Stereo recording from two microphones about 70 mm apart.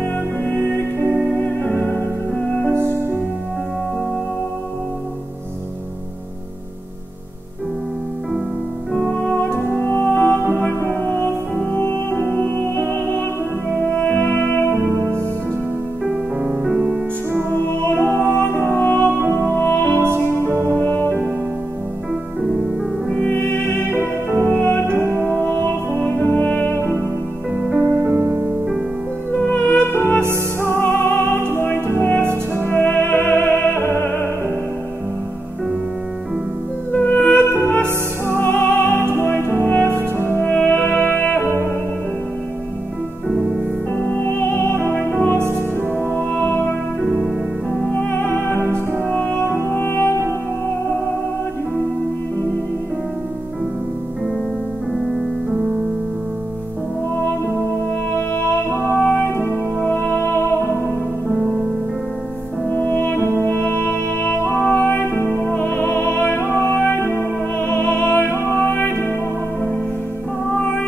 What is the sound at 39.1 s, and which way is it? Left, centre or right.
Brass instrument, left.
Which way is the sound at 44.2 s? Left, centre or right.
Left.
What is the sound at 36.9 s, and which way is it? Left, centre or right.
Music, left.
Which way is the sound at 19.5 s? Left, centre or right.
Left.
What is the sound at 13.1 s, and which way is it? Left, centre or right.
Music, left.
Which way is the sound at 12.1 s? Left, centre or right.
Centre.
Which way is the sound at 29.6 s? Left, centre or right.
Left.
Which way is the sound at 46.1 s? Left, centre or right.
Left.